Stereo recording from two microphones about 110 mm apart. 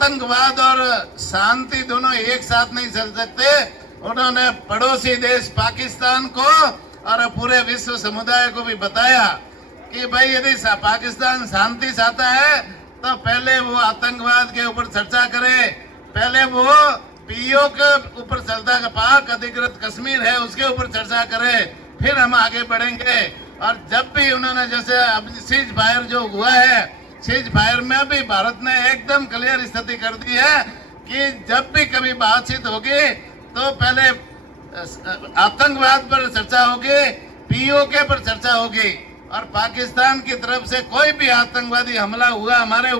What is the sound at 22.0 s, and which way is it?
A man's voice, 40° left (ahead or behind).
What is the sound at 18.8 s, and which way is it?
A man's voice, 40° left (ahead or behind).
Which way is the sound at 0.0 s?
40° left (ahead or behind).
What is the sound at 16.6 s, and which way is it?
A man's voice, 35° left (ahead or behind).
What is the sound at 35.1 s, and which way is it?
A man's voice, 45° left (ahead or behind).